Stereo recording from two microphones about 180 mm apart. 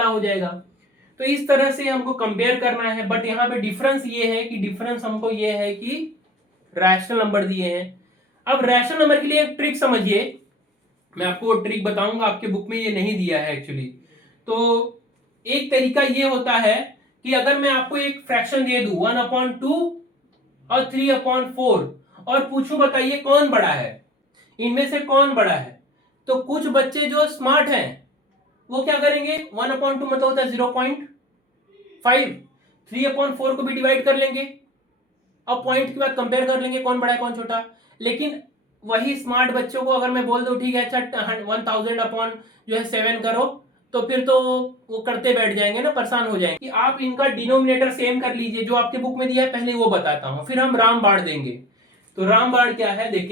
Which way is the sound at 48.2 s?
20° right (ahead or behind).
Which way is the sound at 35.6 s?
20° right (ahead or behind).